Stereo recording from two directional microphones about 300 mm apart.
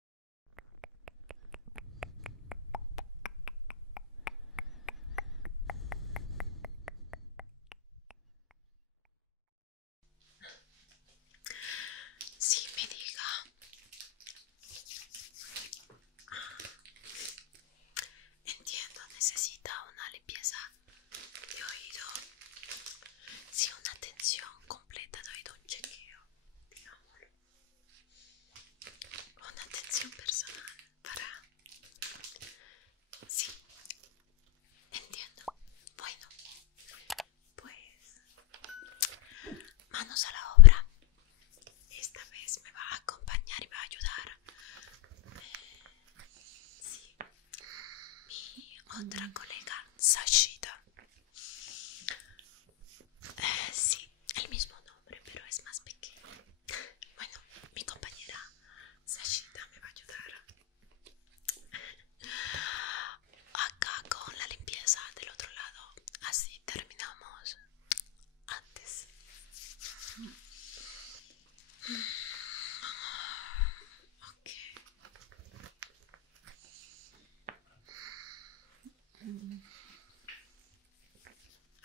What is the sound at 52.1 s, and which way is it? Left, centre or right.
Finger snapping, left.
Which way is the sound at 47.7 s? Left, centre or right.
Right.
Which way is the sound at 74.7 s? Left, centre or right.
Right.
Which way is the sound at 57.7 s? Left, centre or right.
Left.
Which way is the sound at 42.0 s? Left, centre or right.
Left.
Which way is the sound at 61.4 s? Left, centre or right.
Left.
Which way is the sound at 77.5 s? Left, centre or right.
Right.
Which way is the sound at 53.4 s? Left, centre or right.
Left.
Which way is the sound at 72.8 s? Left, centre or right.
Left.